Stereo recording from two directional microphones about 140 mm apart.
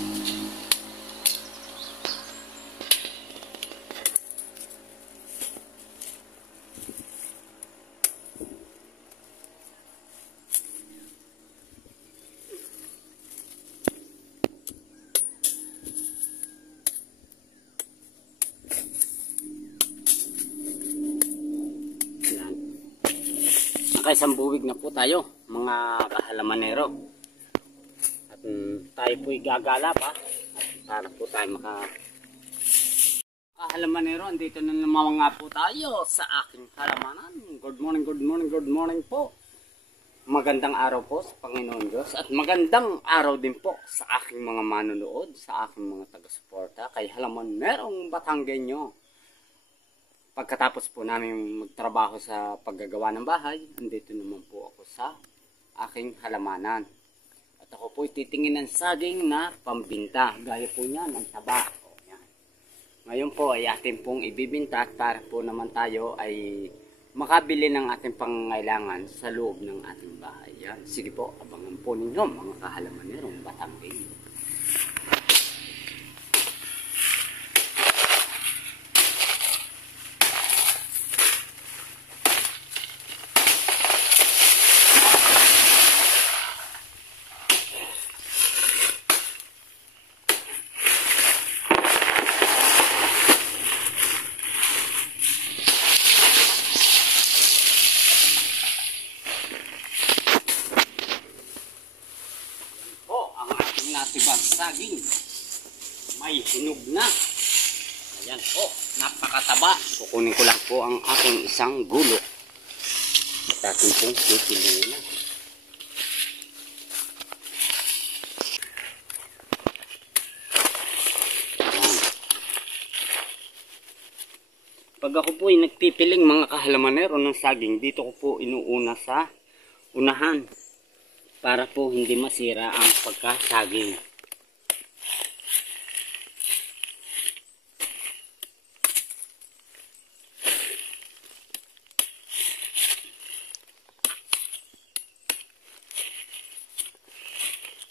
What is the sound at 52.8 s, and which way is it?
Speech, 20° left (ahead or behind).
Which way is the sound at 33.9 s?
20° left (ahead or behind).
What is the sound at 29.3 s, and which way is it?
Speech, 40° left (ahead or behind).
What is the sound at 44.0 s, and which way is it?
Speech, 25° left (ahead or behind).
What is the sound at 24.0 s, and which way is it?
Speech, 25° left (ahead or behind).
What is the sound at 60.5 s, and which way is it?
Speech, 15° left (ahead or behind).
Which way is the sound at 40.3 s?
25° left (ahead or behind).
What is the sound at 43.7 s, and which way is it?
Speech, centre (ahead or behind).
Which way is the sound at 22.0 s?
15° left (ahead or behind).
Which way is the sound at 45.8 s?
15° left (ahead or behind).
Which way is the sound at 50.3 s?
25° left (ahead or behind).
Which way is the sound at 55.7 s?
25° left (ahead or behind).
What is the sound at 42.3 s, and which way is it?
Speech, 25° left (ahead or behind).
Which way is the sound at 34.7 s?
30° left (ahead or behind).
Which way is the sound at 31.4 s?
20° left (ahead or behind).